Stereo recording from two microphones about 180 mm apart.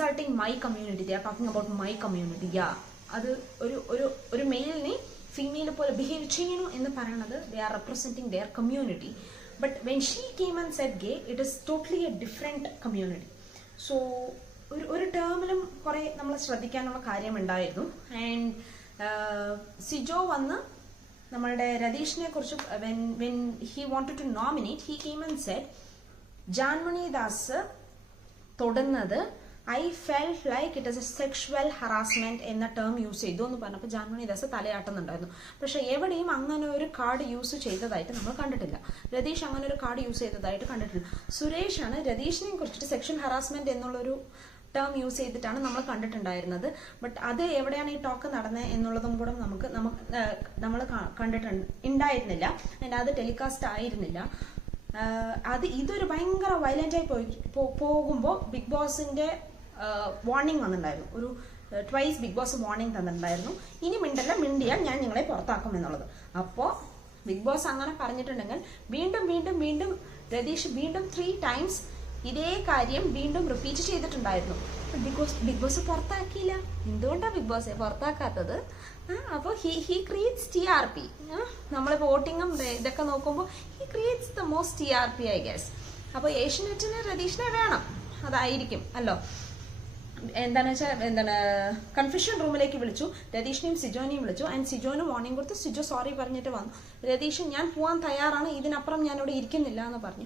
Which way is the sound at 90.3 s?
5° right (ahead or behind).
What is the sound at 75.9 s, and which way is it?
A woman's voice, centre (ahead or behind).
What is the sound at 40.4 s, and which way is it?
A woman's voice, centre (ahead or behind).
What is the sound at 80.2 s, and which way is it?
A woman's voice, centre (ahead or behind).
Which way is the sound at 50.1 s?
Centre (ahead or behind).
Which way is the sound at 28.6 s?
5° right (ahead or behind).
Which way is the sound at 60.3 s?
Centre (ahead or behind).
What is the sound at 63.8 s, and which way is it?
A woman's voice, centre (ahead or behind).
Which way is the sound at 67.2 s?
Centre (ahead or behind).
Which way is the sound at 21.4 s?
Centre (ahead or behind).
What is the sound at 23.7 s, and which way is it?
A woman's voice, centre (ahead or behind).